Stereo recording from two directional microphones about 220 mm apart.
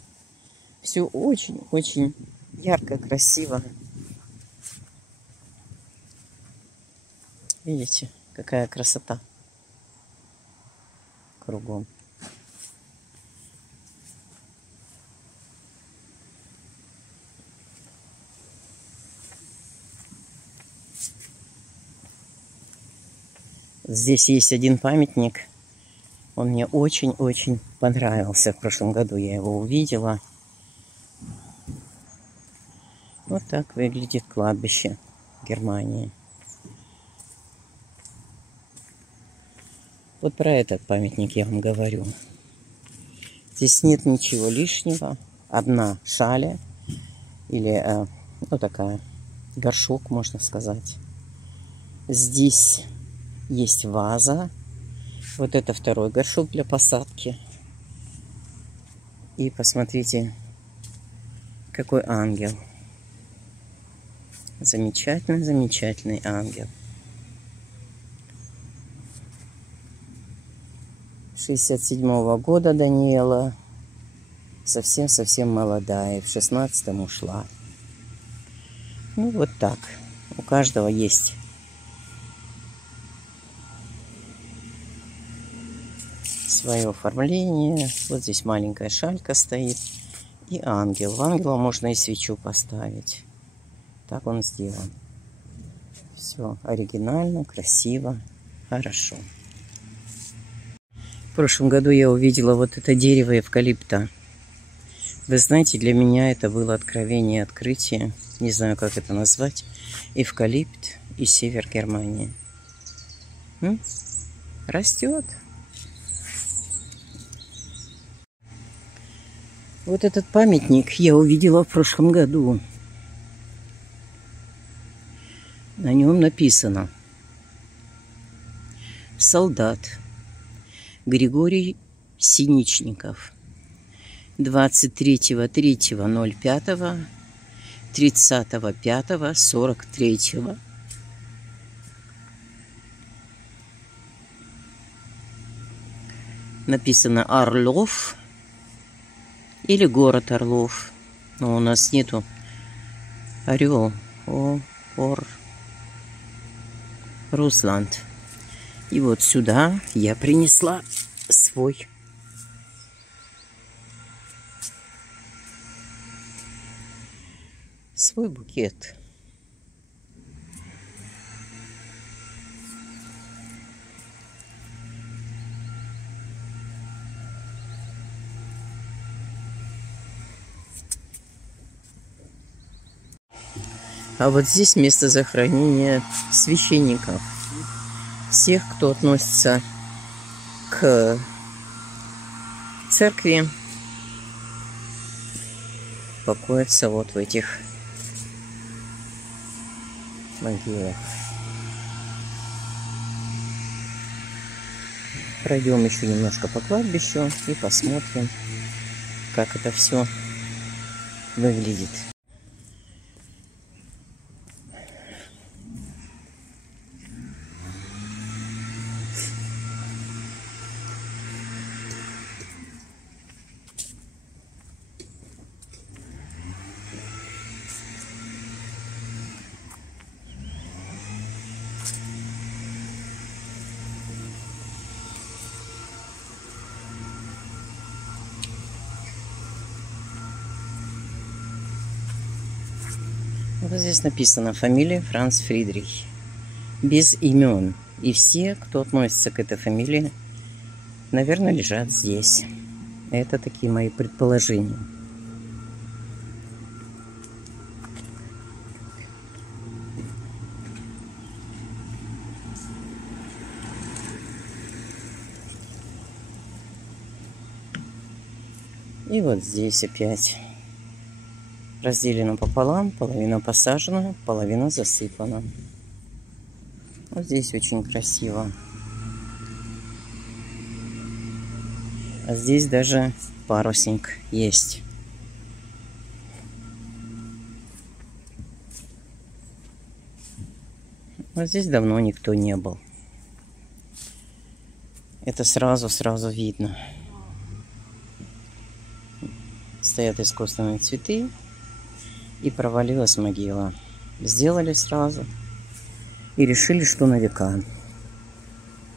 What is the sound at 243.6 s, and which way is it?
Speech, 5° right (ahead or behind).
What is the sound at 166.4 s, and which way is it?
Vehicle, 45° left (ahead or behind).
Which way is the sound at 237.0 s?
15° left (ahead or behind).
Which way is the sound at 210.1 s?
50° left (ahead or behind).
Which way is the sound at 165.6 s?
45° left (ahead or behind).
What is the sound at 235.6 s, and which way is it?
Music, 15° left (ahead or behind).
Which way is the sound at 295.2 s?
Centre (ahead or behind).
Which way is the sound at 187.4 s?
Centre (ahead or behind).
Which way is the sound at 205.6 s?
15° right (ahead or behind).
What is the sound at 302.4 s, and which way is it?
Speech, 5° right (ahead or behind).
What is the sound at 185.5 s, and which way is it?
Speech, 15° left (ahead or behind).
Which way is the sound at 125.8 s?
5° right (ahead or behind).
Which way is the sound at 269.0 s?
20° right (ahead or behind).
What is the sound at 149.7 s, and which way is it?
Speech, 5° left (ahead or behind).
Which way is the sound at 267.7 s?
35° left (ahead or behind).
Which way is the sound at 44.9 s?
15° right (ahead or behind).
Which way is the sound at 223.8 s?
5° right (ahead or behind).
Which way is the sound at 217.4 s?
50° left (ahead or behind).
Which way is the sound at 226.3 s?
45° left (ahead or behind).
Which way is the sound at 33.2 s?
10° right (ahead or behind).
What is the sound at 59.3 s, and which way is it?
Speech, 15° right (ahead or behind).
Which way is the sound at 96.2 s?
15° right (ahead or behind).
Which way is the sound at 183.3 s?
20° left (ahead or behind).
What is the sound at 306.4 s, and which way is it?
Speech, 10° right (ahead or behind).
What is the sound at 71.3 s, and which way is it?
Speech, 15° right (ahead or behind).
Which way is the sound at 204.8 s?
50° left (ahead or behind).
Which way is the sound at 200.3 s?
15° right (ahead or behind).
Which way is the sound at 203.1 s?
30° left (ahead or behind).